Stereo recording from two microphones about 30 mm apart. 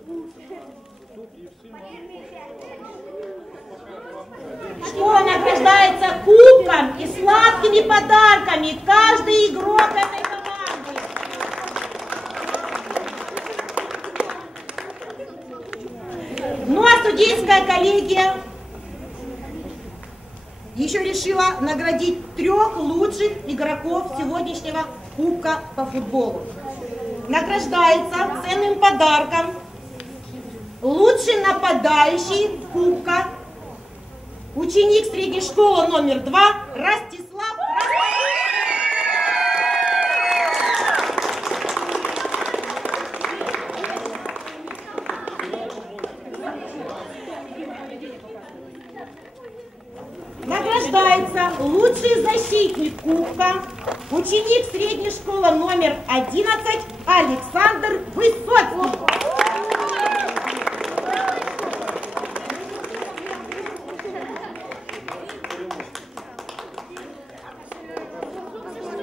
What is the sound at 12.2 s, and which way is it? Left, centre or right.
Run, centre.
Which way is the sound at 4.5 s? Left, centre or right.
Centre.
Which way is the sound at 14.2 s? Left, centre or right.
Right.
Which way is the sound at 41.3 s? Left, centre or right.
Centre.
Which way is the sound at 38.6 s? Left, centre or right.
Right.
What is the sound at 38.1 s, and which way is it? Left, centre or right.
Crowd, centre.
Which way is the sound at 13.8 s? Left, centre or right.
Right.